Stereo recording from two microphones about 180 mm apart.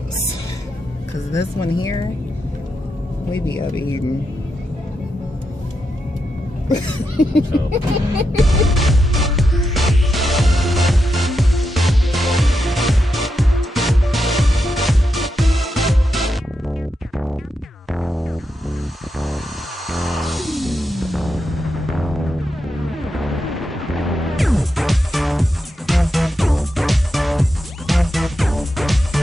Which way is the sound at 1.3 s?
20° left (ahead or behind).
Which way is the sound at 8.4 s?
Centre (ahead or behind).